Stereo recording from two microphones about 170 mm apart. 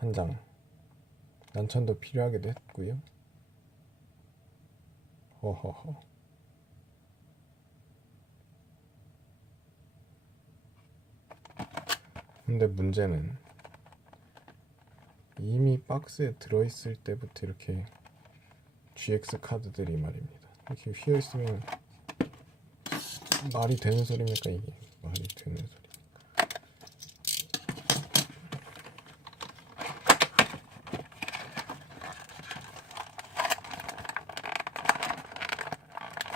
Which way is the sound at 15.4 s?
25° right (ahead or behind).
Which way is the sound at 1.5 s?
25° right (ahead or behind).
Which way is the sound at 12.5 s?
25° right (ahead or behind).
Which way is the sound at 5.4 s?
25° right (ahead or behind).